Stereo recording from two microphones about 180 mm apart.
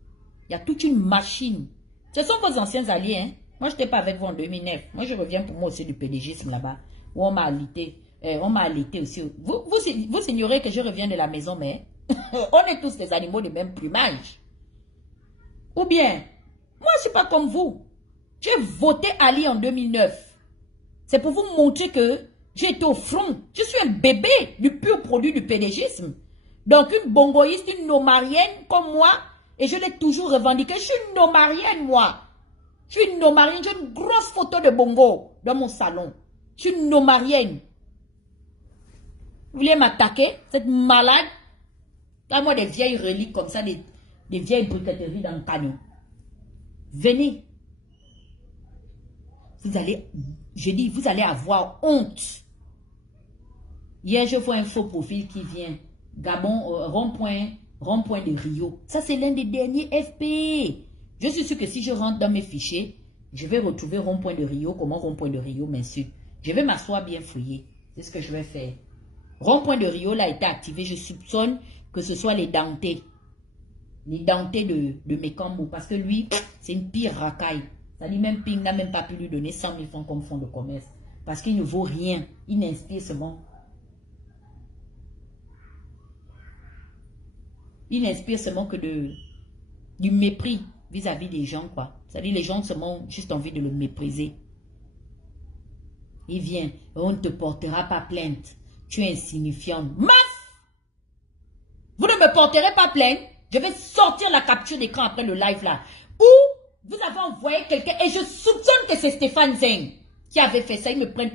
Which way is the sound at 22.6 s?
35° left (ahead or behind).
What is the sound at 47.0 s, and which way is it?
Speech, 40° left (ahead or behind).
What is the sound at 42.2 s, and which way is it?
A woman's voice, 40° left (ahead or behind).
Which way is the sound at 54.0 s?
40° left (ahead or behind).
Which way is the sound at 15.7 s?
35° left (ahead or behind).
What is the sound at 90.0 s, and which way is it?
A woman's voice, 40° left (ahead or behind).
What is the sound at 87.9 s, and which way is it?
Speech, 40° left (ahead or behind).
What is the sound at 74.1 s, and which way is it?
Speech, 45° left (ahead or behind).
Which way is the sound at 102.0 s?
40° left (ahead or behind).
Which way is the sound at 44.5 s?
40° left (ahead or behind).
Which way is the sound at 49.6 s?
45° left (ahead or behind).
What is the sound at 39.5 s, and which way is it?
A woman's voice, 35° left (ahead or behind).